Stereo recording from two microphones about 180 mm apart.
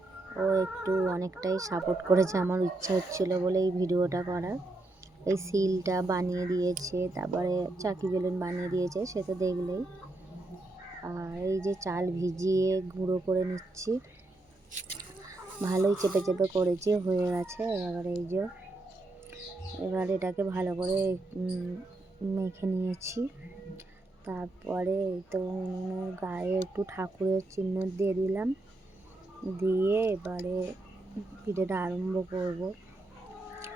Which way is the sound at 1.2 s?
20° right (ahead or behind).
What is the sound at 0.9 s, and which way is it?
Speech, 5° right (ahead or behind).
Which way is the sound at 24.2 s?
10° right (ahead or behind).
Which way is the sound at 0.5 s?
20° right (ahead or behind).